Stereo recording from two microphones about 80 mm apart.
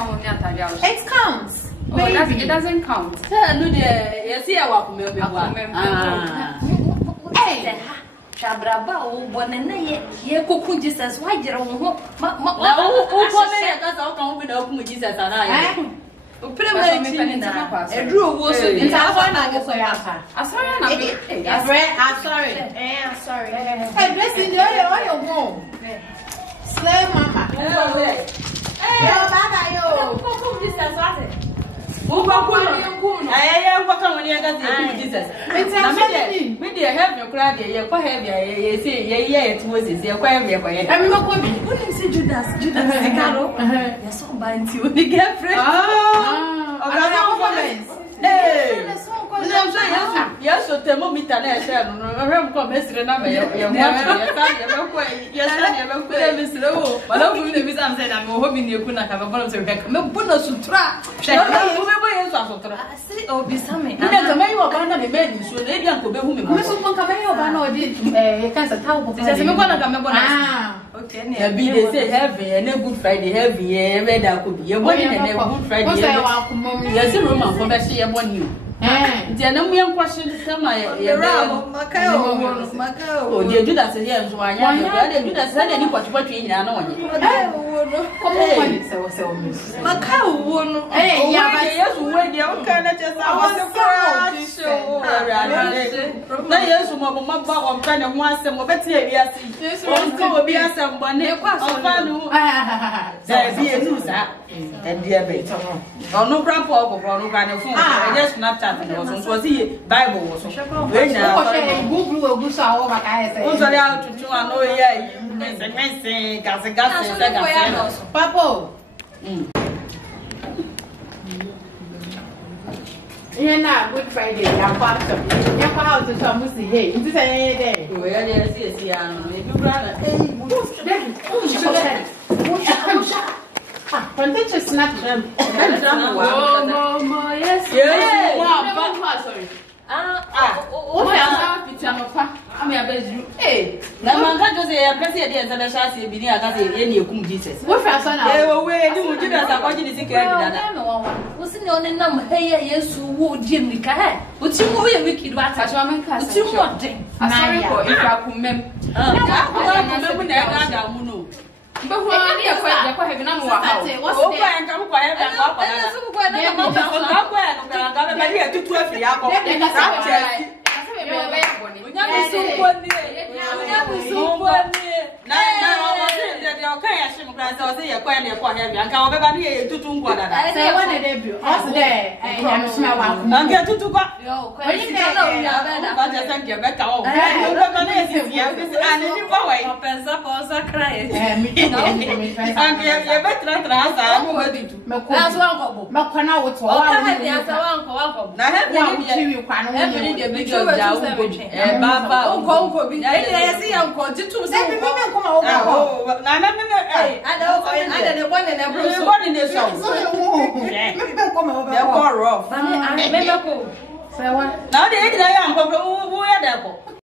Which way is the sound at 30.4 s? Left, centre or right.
Right.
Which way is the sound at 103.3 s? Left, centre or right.
Centre.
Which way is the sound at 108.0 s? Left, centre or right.
Centre.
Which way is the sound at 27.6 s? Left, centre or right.
Right.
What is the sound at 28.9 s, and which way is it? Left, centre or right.
Children playing, right.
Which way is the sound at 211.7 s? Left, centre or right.
Centre.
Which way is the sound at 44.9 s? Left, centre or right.
Centre.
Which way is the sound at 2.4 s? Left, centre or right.
Left.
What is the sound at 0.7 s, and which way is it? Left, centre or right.
A woman's voice, right.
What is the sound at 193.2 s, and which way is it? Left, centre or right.
A woman's voice, centre.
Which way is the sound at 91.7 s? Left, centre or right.
Centre.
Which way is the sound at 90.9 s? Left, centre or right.
Right.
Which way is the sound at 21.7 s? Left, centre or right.
Right.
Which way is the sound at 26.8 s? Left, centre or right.
Left.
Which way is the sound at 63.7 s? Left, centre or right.
Centre.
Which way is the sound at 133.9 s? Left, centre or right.
Right.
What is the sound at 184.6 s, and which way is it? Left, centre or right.
A woman's voice, centre.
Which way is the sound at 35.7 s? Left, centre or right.
Centre.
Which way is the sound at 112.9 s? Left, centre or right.
Left.